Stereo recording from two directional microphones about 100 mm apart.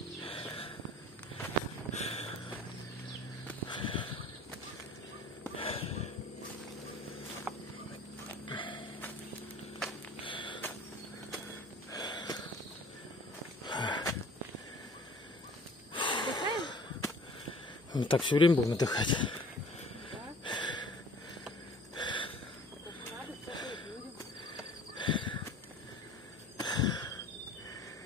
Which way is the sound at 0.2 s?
70° left (ahead or behind).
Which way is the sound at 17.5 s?
60° left (ahead or behind).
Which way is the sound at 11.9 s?
45° left (ahead or behind).